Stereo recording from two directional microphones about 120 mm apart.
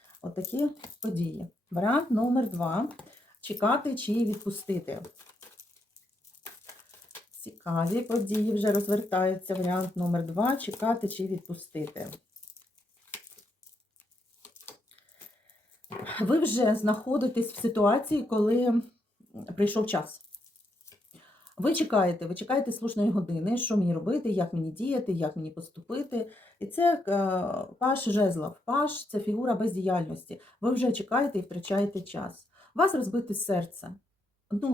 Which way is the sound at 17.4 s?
15° left (ahead or behind).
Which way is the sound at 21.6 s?
15° left (ahead or behind).